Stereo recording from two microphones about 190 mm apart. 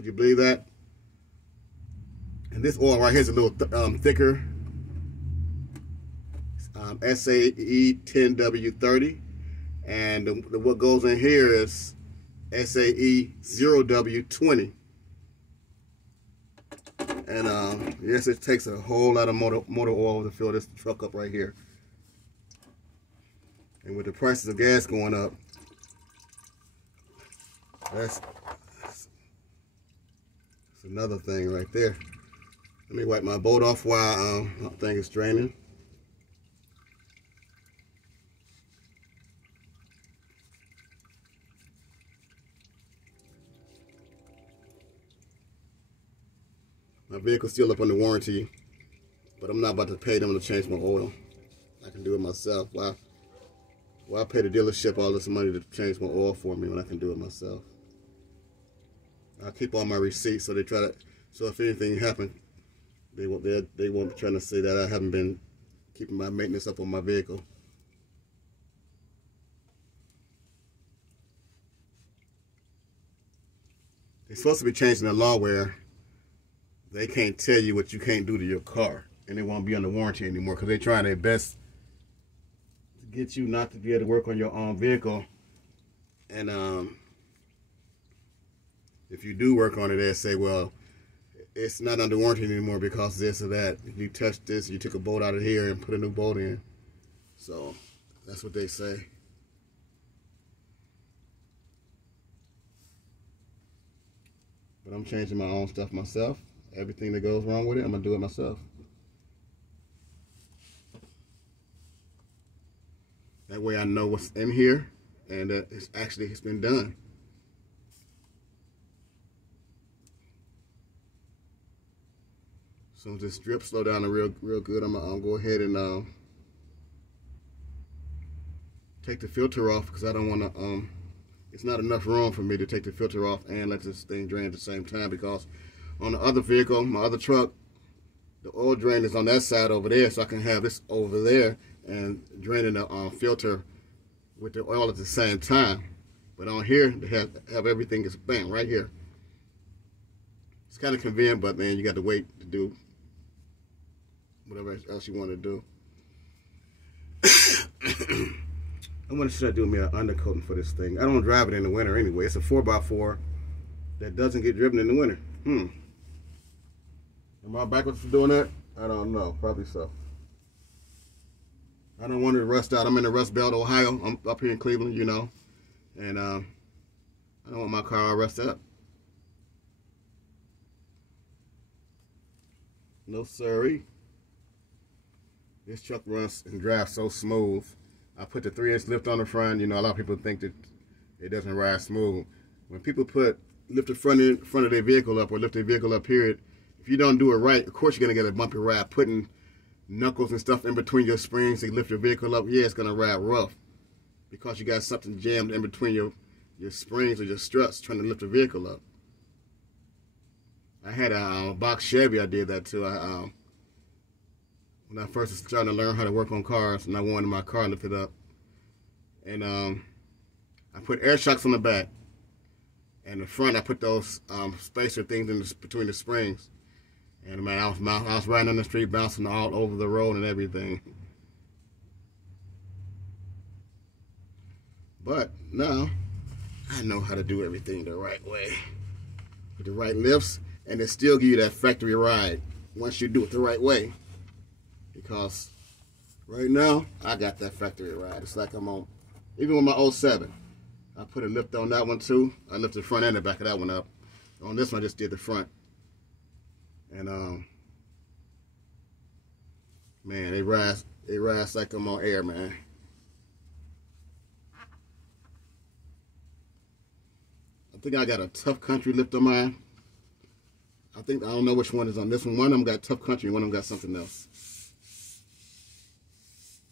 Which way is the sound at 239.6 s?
50° left (ahead or behind).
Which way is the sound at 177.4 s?
50° left (ahead or behind).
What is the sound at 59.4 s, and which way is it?
Speech, 55° left (ahead or behind).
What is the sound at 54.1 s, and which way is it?
Speech, 60° left (ahead or behind).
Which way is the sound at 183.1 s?
45° left (ahead or behind).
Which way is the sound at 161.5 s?
55° left (ahead or behind).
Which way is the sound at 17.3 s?
65° left (ahead or behind).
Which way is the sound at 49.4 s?
55° left (ahead or behind).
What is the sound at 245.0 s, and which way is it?
Speech, 50° left (ahead or behind).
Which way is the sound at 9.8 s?
60° left (ahead or behind).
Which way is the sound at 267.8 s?
50° left (ahead or behind).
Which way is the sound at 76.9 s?
55° left (ahead or behind).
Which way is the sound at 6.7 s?
60° left (ahead or behind).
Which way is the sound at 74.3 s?
55° left (ahead or behind).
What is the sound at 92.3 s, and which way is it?
Speech, 55° left (ahead or behind).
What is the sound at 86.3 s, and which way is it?
Speech, 55° left (ahead or behind).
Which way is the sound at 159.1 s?
55° left (ahead or behind).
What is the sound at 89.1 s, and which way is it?
Speech, 55° left (ahead or behind).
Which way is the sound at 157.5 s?
60° left (ahead or behind).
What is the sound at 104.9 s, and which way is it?
Speech, 50° left (ahead or behind).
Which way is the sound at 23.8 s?
60° left (ahead or behind).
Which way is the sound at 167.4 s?
40° left (ahead or behind).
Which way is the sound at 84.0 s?
40° left (ahead or behind).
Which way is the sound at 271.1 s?
50° left (ahead or behind).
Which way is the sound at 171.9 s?
45° left (ahead or behind).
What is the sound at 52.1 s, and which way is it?
Speech, 60° left (ahead or behind).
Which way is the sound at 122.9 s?
55° left (ahead or behind).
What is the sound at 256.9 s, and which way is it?
Speech, 45° left (ahead or behind).